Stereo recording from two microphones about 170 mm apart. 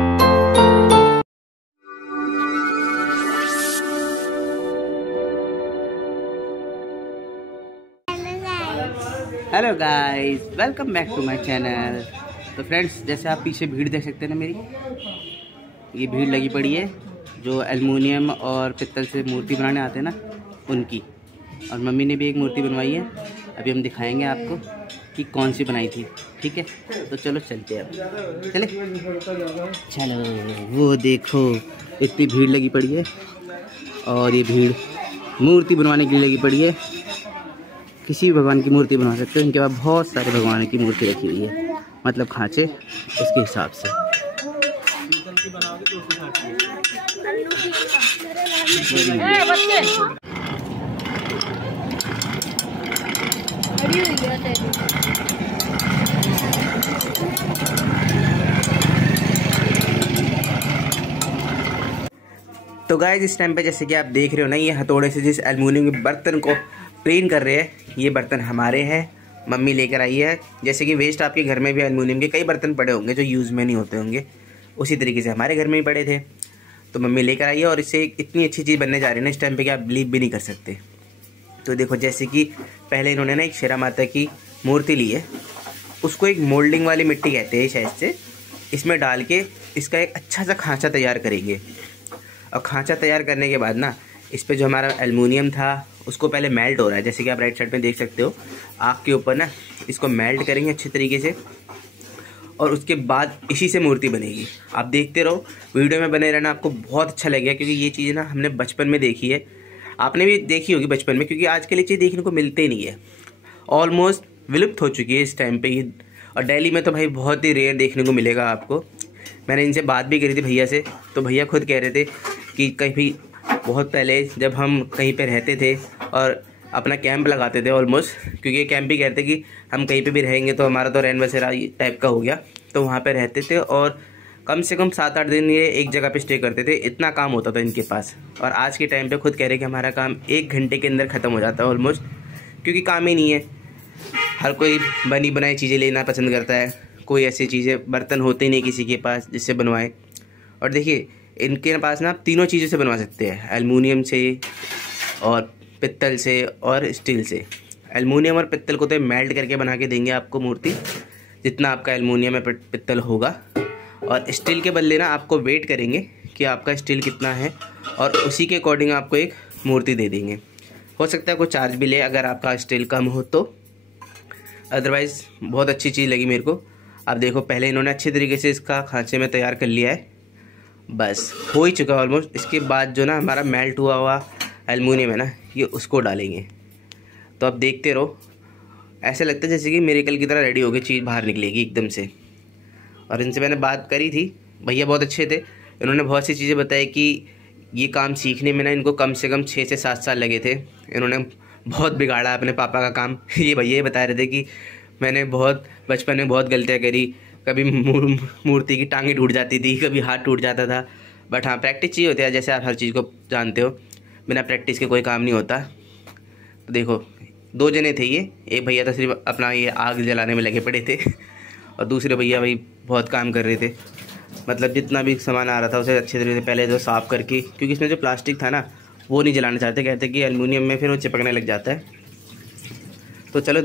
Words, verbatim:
Hello guys, welcome back to my channel. तो friends, जैसे आप पीछे भीड़ देख सकते हैं ना मेरी, ये भीड़ लगी पड़ी है जो एल्युमिनियम और पित्तल से मूर्ति बनाने आते हैं ना, उनकी। और मम्मी ने भी एक मूर्ति बनवाई है, अभी हम दिखाएंगे आपको कि कौन सी बनाई थी। ठीक है, तो चलो चलते हैं अब। चले चलो। वो देखो इतनी भीड़ लगी पड़ी है, और ये भीड़ मूर्ति बनवाने के लिए लगी पड़ी है। किसी भी भगवान की मूर्ति बना सकते हो, इनके पास बहुत सारे भगवान की मूर्ति रखी हुई है, मतलब खांचे उसके हिसाब से। तो गाइस, इस टाइम पे जैसे कि आप देख रहे हो ना, ये हथौड़े से जिस एल्युमिनियम के बर्तन को प्लेन कर रहे हैं, ये बर्तन हमारे हैं, मम्मी लेकर आई है। जैसे कि वेस्ट आपके घर में भी एल्युमिनियम के कई बर्तन पड़े होंगे जो यूज़ में नहीं होते होंगे, उसी तरीके से हमारे घर में ही पड़े थे, तो मम्मी लेकर आई है। और इससे इतनी अच्छी चीज़ बनने जा रही है ना इस टाइम पे कि आप बिलीव भी नहीं कर सकते। तो देखो, जैसे कि पहले इन्होंने ना एक शेरा माता की मूर्ति ली है, उसको एक मोल्डिंग वाली मिट्टी कहते हैं शायद से, इसमें डाल के इसका एक अच्छा सा खांचा तैयार करेंगे। और खांचा तैयार करने के बाद ना, इस पर जो हमारा एल्युमिनियम था उसको पहले मेल्ट हो रहा है, जैसे कि आप राइट साइड में देख सकते हो, आग के ऊपर ना इसको मेल्ट करेंगे अच्छे तरीके से, और उसके बाद इसी से मूर्ति बनेगी। आप देखते रहो, वीडियो में बने रहना, आपको बहुत अच्छा लगेगा, क्योंकि ये चीज़ ना हमने बचपन में देखी है, आपने भी देखी होगी बचपन में, क्योंकि आजकल ये चीज़ देखने को मिलते ही नहीं है, ऑलमोस्ट विलुप्त हो चुकी है इस टाइम पे ही। और दिल्ली में तो भाई बहुत ही रेयर देखने को मिलेगा आपको। मैंने इनसे बात भी करी थी भैया से, तो भैया खुद कह रहे थे कि कहीं बहुत पहले जब हम कहीं पे रहते थे और अपना कैंप लगाते थे ऑलमोस्ट, क्योंकि ये कैंप ही कहते कि हम कहीं पे भी रहेंगे तो हमारा तो रैन बसेरा टाइप का हो गया, तो वहाँ पे रहते थे और कम से कम सात आठ दिन ये एक जगह पे स्टे करते थे, इतना काम होता था इनके पास। और आज के टाइम पे खुद कह रहे कि हमारा काम एक घंटे के अंदर ख़त्म हो जाता है ऑलमोस्ट, क्योंकि काम ही नहीं है। हर कोई बनी बनाई चीज़ें लेना पसंद करता है, कोई ऐसी चीज़ें बर्तन होते नहीं किसी के पास जिससे बनवाएं। और देखिए, इनके पास ना आप तीनों चीज़ों से बनवा सकते हैं, एल्युमिनियम से और पित्तल से और स्टील से। एल्युमिनियम और पित्तल को तो मेल्ट करके बना के देंगे आपको मूर्ति, जितना आपका एल्युमिनियम या पित्तल होगा। और स्टील के बदले ना आपको वेट करेंगे कि आपका स्टील कितना है, और उसी के अकॉर्डिंग आपको एक मूर्ति दे देंगे। हो सकता है कोई चार्ज भी ले अगर आपका स्टील कम हो तो, अदरवाइज़ बहुत अच्छी चीज़ लगी मेरे को। आप देखो, पहले इन्होंने अच्छे तरीके से इसका खांचे में तैयार कर लिया है, बस हो ही चुका है ऑलमोस्ट। इसके बाद जो ना हमारा मेल्ट हुआ हुआ एल्युमिनियम है ना, ये उसको डालेंगे। तो आप देखते रहो, ऐसे लगता है जैसे कि मिरेकल की तरह रेडी हो गई चीज़, बाहर निकलेगी एकदम से। और इनसे मैंने बात करी थी, भैया बहुत अच्छे थे, इन्होंने बहुत सी चीज़ें बताई कि ये काम सीखने में ना इनको कम से कम छः से सात साल लगे थे। इन्होंने बहुत बिगाड़ा अपने पापा का काम। ये भैया ये बता रहे थे कि मैंने बहुत बचपन में बहुत गलतियाँ करी, कभी मूर्ति की टांगें टूट जाती थी, कभी हाथ टूट जाता था, बट हाँ प्रैक्टिस चाहिए होती है, जैसे आप हर चीज़ को जानते हो, बिना प्रैक्टिस के कोई काम नहीं होता। तो देखो, दो जने थे ये, एक भैया तो सिर्फ अपना ये आग जलाने में लगे पड़े थे, और दूसरे भैया भाई बहुत काम कर रहे थे, मतलब जितना भी सामान आ रहा था उसे अच्छे तरीके से पहले जो साफ़ करके, क्योंकि इसमें जो प्लास्टिक था ना वो नहीं जलाना चाहते, कहते कि एल्युमिनियम में फिर वो चिपकने लग जाता है। तो चलो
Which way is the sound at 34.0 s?
25° left (ahead or behind).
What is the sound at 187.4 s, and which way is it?
A man's voice, 10° left (ahead or behind).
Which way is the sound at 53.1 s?
30° left (ahead or behind).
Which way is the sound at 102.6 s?
10° left (ahead or behind).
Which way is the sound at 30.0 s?
35° left (ahead or behind).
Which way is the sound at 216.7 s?
10° left (ahead or behind).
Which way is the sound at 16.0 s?
10° left (ahead or behind).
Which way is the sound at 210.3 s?
20° left (ahead or behind).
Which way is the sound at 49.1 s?
Centre (ahead or behind).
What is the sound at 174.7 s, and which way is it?
Speech, 10° left (ahead or behind).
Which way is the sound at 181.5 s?
10° left (ahead or behind).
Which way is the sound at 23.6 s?
10° left (ahead or behind).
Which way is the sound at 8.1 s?
5° right (ahead or behind).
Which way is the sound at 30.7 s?
50° left (ahead or behind).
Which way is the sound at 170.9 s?
25° left (ahead or behind).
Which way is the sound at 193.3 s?
15° left (ahead or behind).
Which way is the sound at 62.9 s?
25° left (ahead or behind).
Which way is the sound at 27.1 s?
10° left (ahead or behind).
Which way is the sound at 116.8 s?
10° left (ahead or behind).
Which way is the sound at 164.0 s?
15° left (ahead or behind).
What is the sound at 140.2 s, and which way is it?
Speech, 15° left (ahead or behind).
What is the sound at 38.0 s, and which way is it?
Speech, 20° left (ahead or behind).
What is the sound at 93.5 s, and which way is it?
Speech, 10° left (ahead or behind).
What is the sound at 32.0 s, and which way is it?
Speech, 30° left (ahead or behind).